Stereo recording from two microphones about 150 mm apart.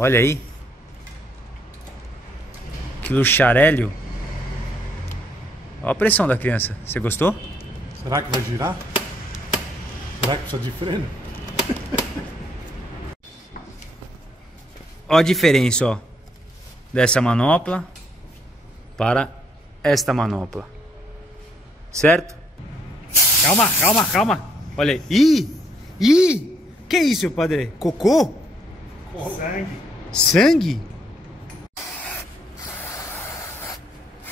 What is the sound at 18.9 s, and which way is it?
Speech, 5° left (ahead or behind).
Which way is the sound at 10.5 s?
30° right (ahead or behind).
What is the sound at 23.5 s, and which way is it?
Speech, 10° left (ahead or behind).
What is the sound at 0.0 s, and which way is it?
Speech, 15° left (ahead or behind).